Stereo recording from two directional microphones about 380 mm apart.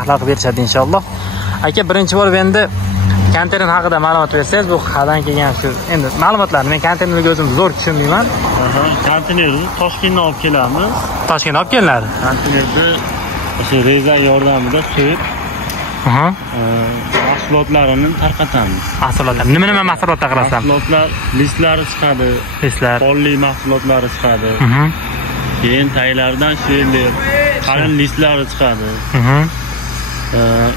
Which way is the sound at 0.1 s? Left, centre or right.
Centre.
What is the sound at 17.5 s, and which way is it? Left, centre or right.
Speech, centre.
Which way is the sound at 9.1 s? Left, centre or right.
Centre.